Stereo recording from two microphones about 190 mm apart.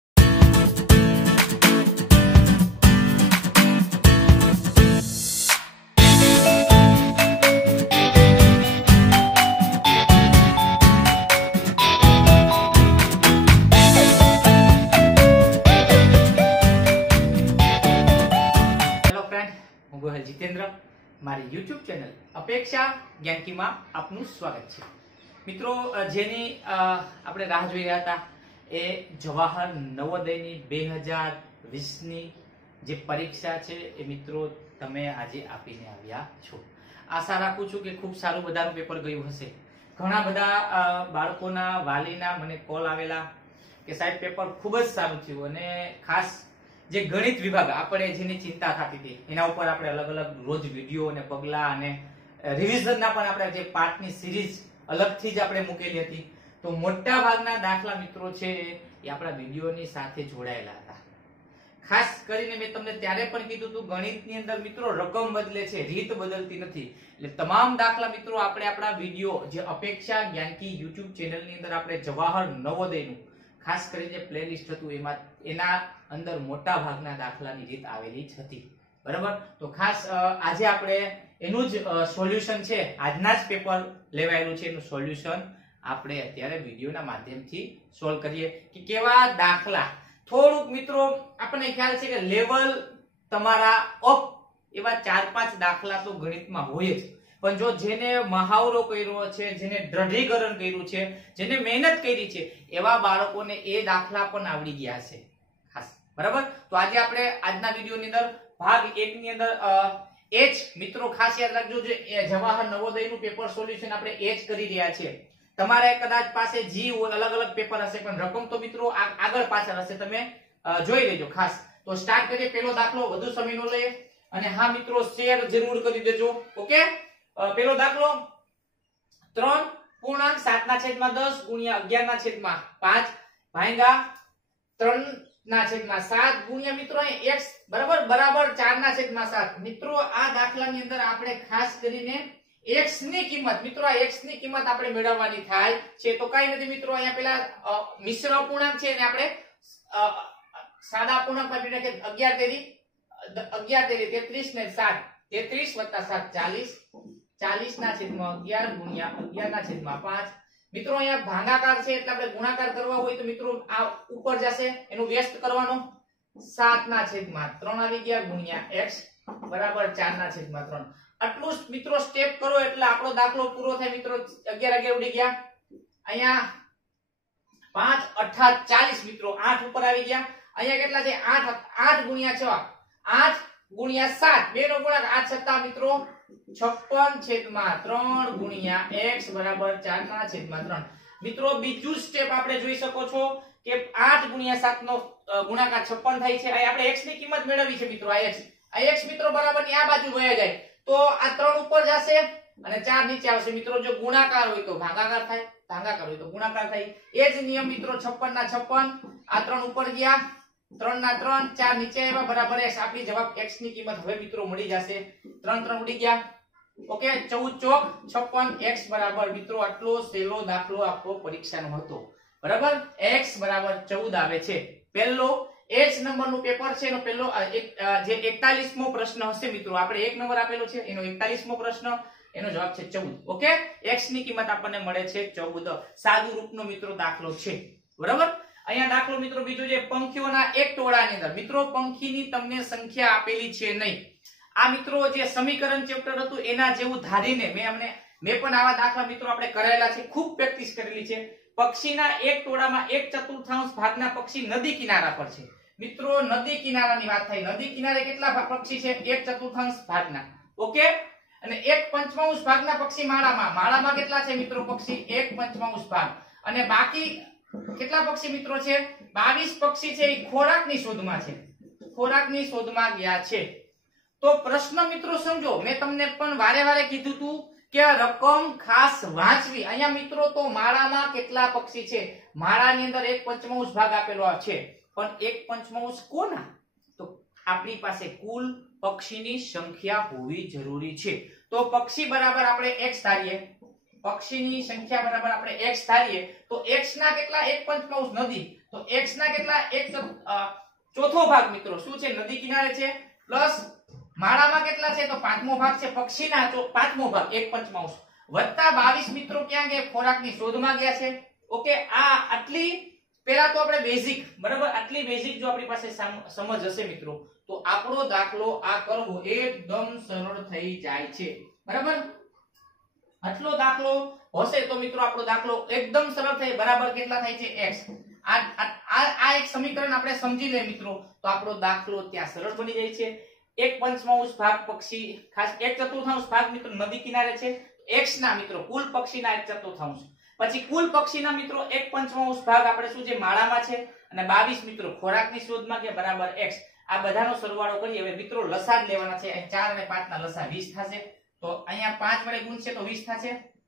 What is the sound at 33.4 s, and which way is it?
A man's voice, 5° left (ahead or behind).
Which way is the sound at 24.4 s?
10° right (ahead or behind).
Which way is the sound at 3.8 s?
Centre (ahead or behind).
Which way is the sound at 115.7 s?
15° left (ahead or behind).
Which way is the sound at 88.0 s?
Centre (ahead or behind).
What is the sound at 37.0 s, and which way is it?
Speech, centre (ahead or behind).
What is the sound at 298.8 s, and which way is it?
A woman's voice, 10° right (ahead or behind).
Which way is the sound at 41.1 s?
10° left (ahead or behind).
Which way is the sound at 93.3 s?
10° left (ahead or behind).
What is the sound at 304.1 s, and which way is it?
A woman's voice, 10° right (ahead or behind).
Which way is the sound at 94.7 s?
5° left (ahead or behind).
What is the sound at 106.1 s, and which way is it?
Speech, 10° right (ahead or behind).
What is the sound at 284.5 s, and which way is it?
Speech, 20° left (ahead or behind).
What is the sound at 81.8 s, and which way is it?
A man's voice, 15° left (ahead or behind).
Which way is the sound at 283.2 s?
10° left (ahead or behind).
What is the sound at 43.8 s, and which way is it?
Speech, 10° right (ahead or behind).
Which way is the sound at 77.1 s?
15° left (ahead or behind).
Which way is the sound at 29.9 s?
5° left (ahead or behind).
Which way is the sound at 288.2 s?
10° left (ahead or behind).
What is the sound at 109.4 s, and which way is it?
Speech, 15° right (ahead or behind).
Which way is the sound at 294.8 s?
10° right (ahead or behind).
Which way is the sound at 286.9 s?
10° left (ahead or behind).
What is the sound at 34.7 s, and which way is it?
Speech, 5° right (ahead or behind).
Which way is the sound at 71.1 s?
10° left (ahead or behind).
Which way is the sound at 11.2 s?
Centre (ahead or behind).